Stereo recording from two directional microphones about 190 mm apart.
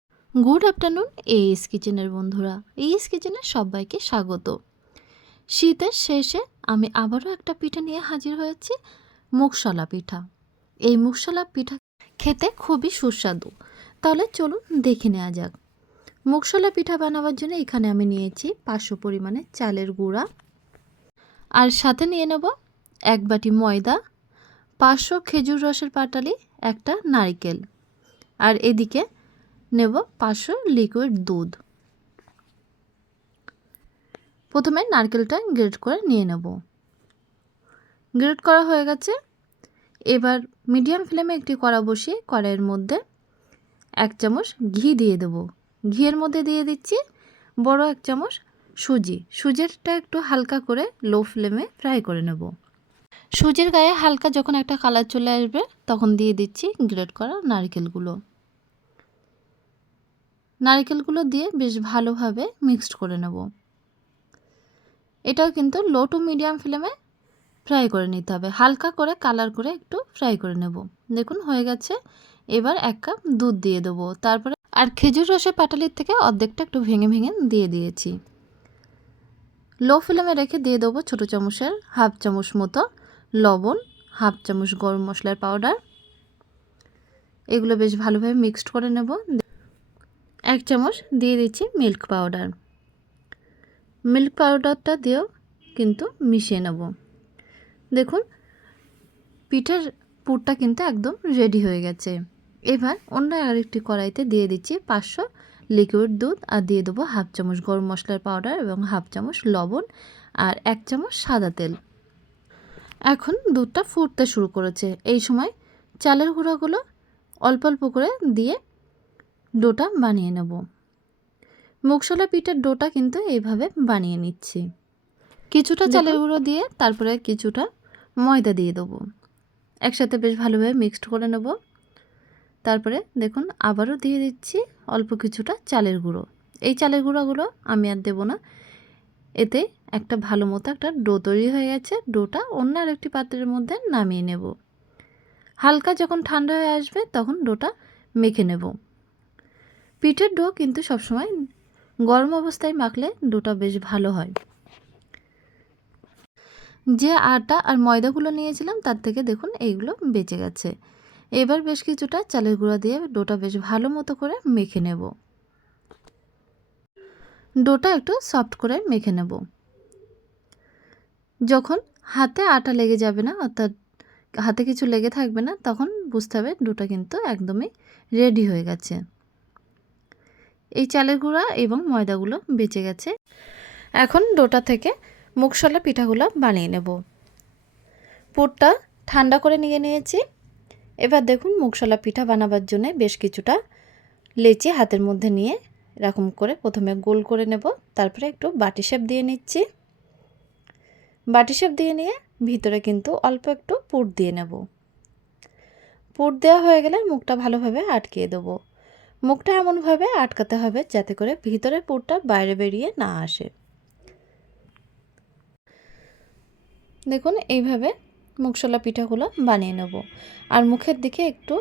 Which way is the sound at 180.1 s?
20° right (ahead or behind).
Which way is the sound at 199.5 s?
30° right (ahead or behind).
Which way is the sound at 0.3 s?
35° right (ahead or behind).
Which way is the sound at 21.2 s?
35° right (ahead or behind).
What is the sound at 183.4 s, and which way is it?
A woman's voice, 35° right (ahead or behind).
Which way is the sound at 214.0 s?
30° right (ahead or behind).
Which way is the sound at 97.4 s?
20° right (ahead or behind).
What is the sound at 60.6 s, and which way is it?
A woman's voice, 25° right (ahead or behind).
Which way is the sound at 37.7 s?
20° right (ahead or behind).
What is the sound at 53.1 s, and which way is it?
Speech, 40° right (ahead or behind).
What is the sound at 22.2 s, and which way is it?
A woman's voice, 35° right (ahead or behind).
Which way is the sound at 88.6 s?
20° right (ahead or behind).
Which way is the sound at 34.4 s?
25° right (ahead or behind).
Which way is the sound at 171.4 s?
20° right (ahead or behind).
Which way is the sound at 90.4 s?
30° right (ahead or behind).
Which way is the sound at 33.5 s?
10° right (ahead or behind).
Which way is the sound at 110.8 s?
20° right (ahead or behind).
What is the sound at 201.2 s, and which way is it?
A woman's voice, 30° right (ahead or behind).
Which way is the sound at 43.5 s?
25° right (ahead or behind).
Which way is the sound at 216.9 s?
30° right (ahead or behind).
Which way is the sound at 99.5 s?
25° right (ahead or behind).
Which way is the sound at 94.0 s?
20° right (ahead or behind).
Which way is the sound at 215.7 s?
40° right (ahead or behind).